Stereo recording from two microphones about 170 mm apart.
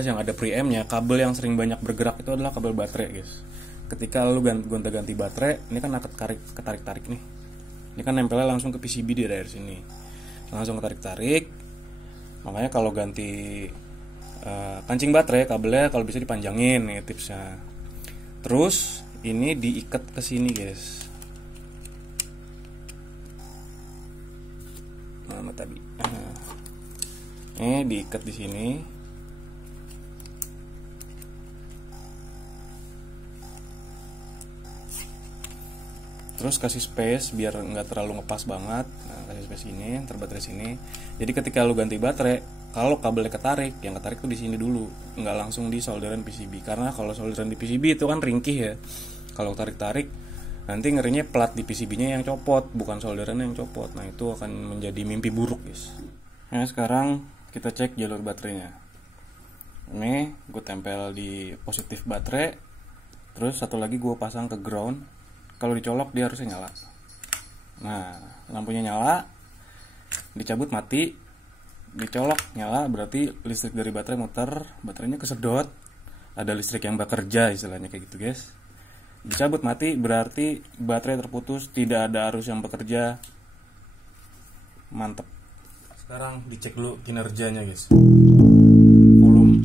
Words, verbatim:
yang ada preampnya, kabel yang sering banyak bergerak itu adalah kabel baterai, guys. Ketika lu gonta-ganti baterai, ini kan ketarik-tarik nih. Ini kan nempelnya langsung ke P C B di daerah sini. Langsung ketarik-tarik. Makanya kalau ganti uh, kancing baterai, kabelnya kalau bisa dipanjangin nih tipsnya. Terus ini diikat ke sini, guys. Mana tadi? Nah. Ini diikat di sini. Terus kasih space biar nggak terlalu ngepas banget. Nah, kasih space ini, terbaterai sini. Jadi ketika lu ganti baterai, kalau kabelnya ketarik, yang ketarik tuh di sini dulu, nggak langsung di solderan P C B. Karena kalau solderan di P C B itu kan ringkih ya. Kalau tarik-tarik, nanti ngerinya plat di P C B-nya yang copot, bukan solderan yang copot. Nah itu akan menjadi mimpi buruk, guys. Nah sekarang kita cek jalur baterainya. Ini gue tempel di positif baterai. Terus satu lagi gue pasang ke ground. Kalau dicolok dia harusnya nyala. Nah, lampunya nyala, dicabut mati, dicolok nyala, berarti listrik dari baterai muter, baterainya kesedot, ada listrik yang bekerja istilahnya kayak gitu, guys. Dicabut mati berarti baterai terputus, tidak ada arus yang bekerja. Mantep. Sekarang dicek dulu kinerjanya, guys.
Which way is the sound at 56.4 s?
10° left (ahead or behind).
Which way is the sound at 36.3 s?
Centre (ahead or behind).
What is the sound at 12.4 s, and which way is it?
Speech, centre (ahead or behind).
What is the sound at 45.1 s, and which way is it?
Speech, centre (ahead or behind).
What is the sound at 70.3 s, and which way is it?
Speech, 10° left (ahead or behind).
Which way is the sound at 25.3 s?
20° right (ahead or behind).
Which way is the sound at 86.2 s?
20° left (ahead or behind).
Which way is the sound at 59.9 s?
10° left (ahead or behind).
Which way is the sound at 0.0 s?
5° right (ahead or behind).